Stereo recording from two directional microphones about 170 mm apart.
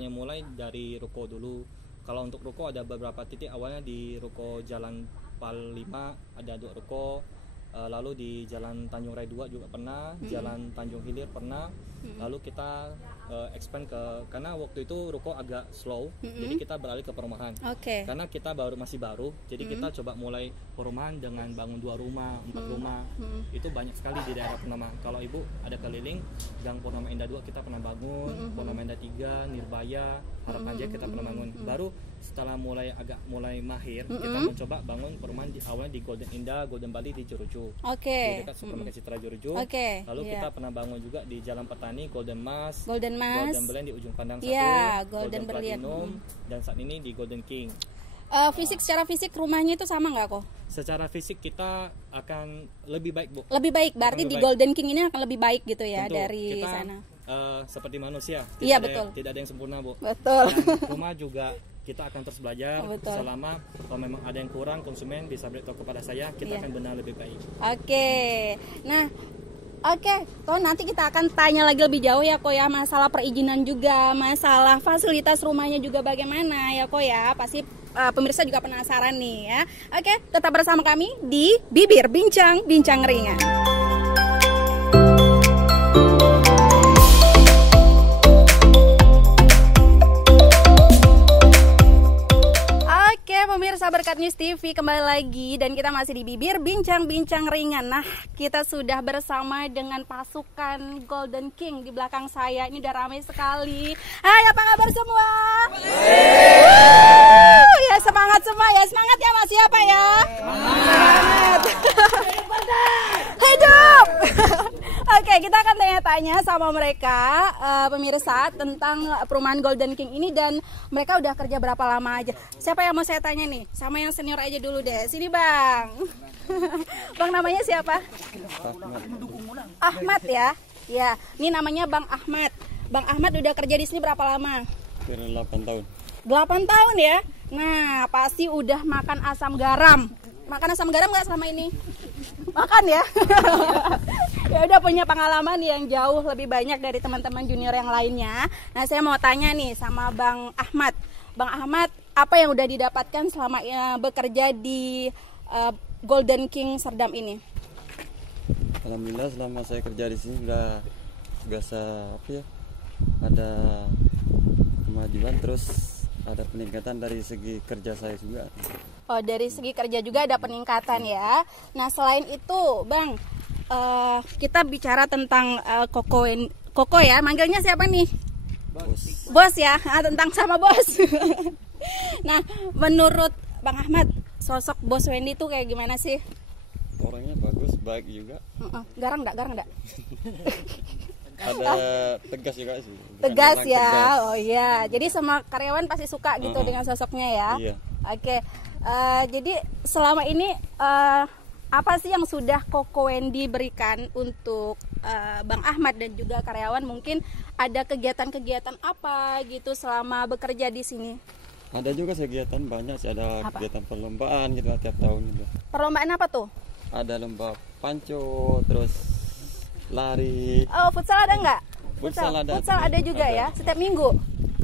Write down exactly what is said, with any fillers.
Yang mulai dari ruko dulu. Kalau untuk ruko ada beberapa titik, awalnya di ruko Jalan Pal lima ada dua ruko, lalu di Jalan Tanjung Rai dua juga pernah, hmm. Jalan Tanjung Hilir pernah, hmm. lalu kita uh, expand ke, karena waktu itu ruko agak slow, hmm. jadi kita beralih ke perumahan. Okay. Karena kita baru masih baru, jadi hmm. kita coba mulai perumahan dengan bangun dua rumah, empat hmm. rumah, hmm. itu banyak sekali di daerah Purnama. Kalau ibu ada keliling, Gang Purnama Indah dua kita pernah bangun, hmm. Purnama Indah tiga, Nirbaya, Harapan Jaya kita pernah bangun. Hmm. Baru setelah mulai agak mulai mahir, hmm. kita mencoba bangun perumahan di awalnya di Golden Indah, Golden Bali di Curucu. Oke. Okay. Di dekat Supermarket Citra Juruju. Oke. Okay. Lalu yeah. kita pernah bangun juga di Jalan Petani, Golden Mas, Golden Mas, Golden Blend di ujung pandang satu, yeah, Golden, Golden Platinum, hmm. dan saat ini di Golden King. Uh, fisik uh, secara fisik rumahnya itu sama nggak kok? Secara fisik kita akan lebih baik, Bu. Lebih baik, berarti lebih di baik. Golden King ini akan lebih baik gitu ya. Tentu, dari kita, sana. Uh, seperti manusia. Iya betul. Yang, tidak ada yang sempurna, Bu. Betul. Dan rumah juga kita akan terus belajar. Betul. Selama kalau memang ada yang kurang, konsumen bisa beritahu kepada saya, kita iya. akan benar lebih baik. Oke. Okay. Nah. Oke, okay. Toh nanti kita akan tanya lagi lebih jauh ya kok ya, masalah perizinan juga, masalah fasilitas rumahnya juga bagaimana ya kok ya. Pasti uh, pemirsa juga penasaran nih ya. Oke, okay. Tetap bersama kami di Bibir Bincang Bincang Ringan. Pemirsa Berkat News T V kembali lagi dan kita masih di Bibir Bincang-Bincang Ringan. Nah, kita sudah bersama dengan pasukan Golden King di belakang saya. Ini udah ramai sekali. Hai, apa kabar semua? Wuh, ya semangat semua ya. Semangat ya Mas, siapa ya? Semangat. Hidup. Oke, kita akan tanya-tanya sama mereka uh, pemirsa tentang perumahan Golden King ini dan mereka udah kerja berapa lama aja. Siapa yang mau saya tanya nih? Sama yang senior aja dulu deh. Sini Bang. Bang namanya siapa? Ahmad ya. Ya, ini namanya Bang Ahmad. Bang Ahmad udah kerja di sini berapa lama? delapan tahun. delapan tahun ya. Nah, pasti udah makan asam garam. Makan asam garam nggak selama ini? Makan ya. Ya udah punya pengalaman yang jauh lebih banyak dari teman-teman junior yang lainnya. Nah, saya mau tanya nih sama Bang Ahmad. Bang Ahmad, apa yang udah didapatkan selama ya, bekerja di uh, Golden King Serdam ini? Alhamdulillah selama saya kerja di sini udah biasa apa ya? Ada kemajuan, terus ada peningkatan dari segi kerja saya juga. Oh, dari segi kerja juga ada peningkatan ya. Nah, selain itu, Bang, uh, kita bicara tentang uh, Koko, Koko ya. Manggilnya siapa nih? Bos. Bos ya, ah, tentang sama bos. Nah, menurut Bang Ahmad, sosok Bos Wendy tuh kayak gimana sih? Orangnya bagus, baik juga. Uh-uh. Garang nggak? Garang nggak? Ada tegas juga sih. Tegas ya, tegas. Oh iya. Jadi sama karyawan pasti suka gitu uh-huh. dengan sosoknya ya. Iya. Oke. Uh, jadi selama ini uh, apa sih yang sudah Koko Wendy berikan untuk uh, Bang Ahmad dan juga karyawan? Mungkin ada kegiatan-kegiatan apa gitu selama bekerja di sini? Ada juga kegiatan banyak sih, ada apa? Kegiatan perlombaan gitu tiap tahun gitu. Perlombaan apa tuh? Ada lomba panco, terus lari. Oh, futsal ada nggak? Futsal, futsal ada. Futsal ada juga ada. Ya, setiap minggu.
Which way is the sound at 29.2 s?
55° right (ahead or behind).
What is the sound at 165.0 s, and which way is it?
Speech, 65° right (ahead or behind).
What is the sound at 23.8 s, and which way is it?
A man's voice, 55° right (ahead or behind).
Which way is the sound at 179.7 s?
15° right (ahead or behind).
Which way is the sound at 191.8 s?
50° right (ahead or behind).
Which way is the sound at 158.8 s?
65° right (ahead or behind).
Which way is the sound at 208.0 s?
15° left (ahead or behind).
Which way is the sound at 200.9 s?
5° left (ahead or behind).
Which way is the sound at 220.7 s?
10° left (ahead or behind).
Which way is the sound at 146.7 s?
10° right (ahead or behind).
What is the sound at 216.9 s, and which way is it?
Speech, 30° right (ahead or behind).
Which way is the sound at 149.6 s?
5° left (ahead or behind).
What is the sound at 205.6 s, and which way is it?
Speech, 20° left (ahead or behind).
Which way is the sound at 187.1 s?
45° right (ahead or behind).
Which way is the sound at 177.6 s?
15° right (ahead or behind).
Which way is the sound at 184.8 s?
40° right (ahead or behind).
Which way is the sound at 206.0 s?
35° left (ahead or behind).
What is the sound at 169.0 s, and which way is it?
Speech, 25° right (ahead or behind).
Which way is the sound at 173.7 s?
40° right (ahead or behind).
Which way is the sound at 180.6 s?
35° right (ahead or behind).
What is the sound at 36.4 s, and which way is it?
Speech, 35° right (ahead or behind).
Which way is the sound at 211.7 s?
50° right (ahead or behind).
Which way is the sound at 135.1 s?
45° right (ahead or behind).